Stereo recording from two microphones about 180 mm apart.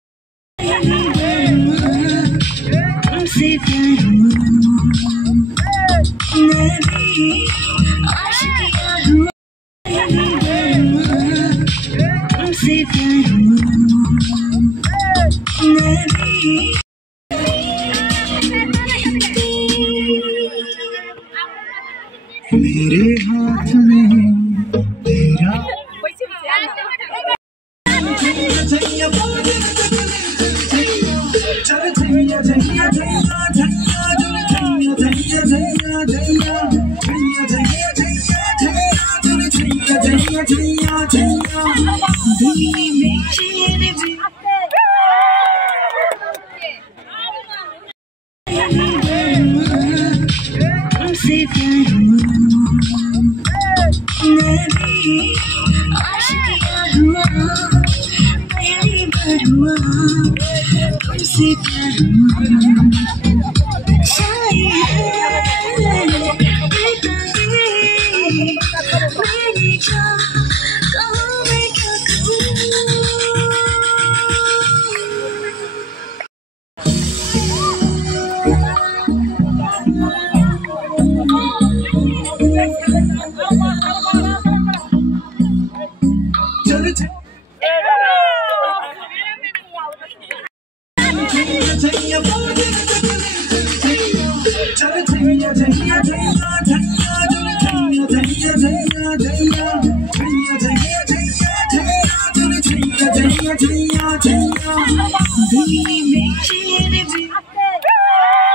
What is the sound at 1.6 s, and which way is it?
Music, 85° left.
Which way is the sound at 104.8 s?
10° right (ahead or behind).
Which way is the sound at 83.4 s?
10° right (ahead or behind).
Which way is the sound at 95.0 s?
30° right (ahead or behind).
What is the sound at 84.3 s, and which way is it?
Music, 45° right (ahead or behind).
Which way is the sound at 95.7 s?
55° right (ahead or behind).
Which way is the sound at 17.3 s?
50° left (ahead or behind).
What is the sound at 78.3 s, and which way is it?
Music, 40° right (ahead or behind).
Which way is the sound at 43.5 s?
60° right (ahead or behind).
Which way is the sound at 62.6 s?
25° left (ahead or behind).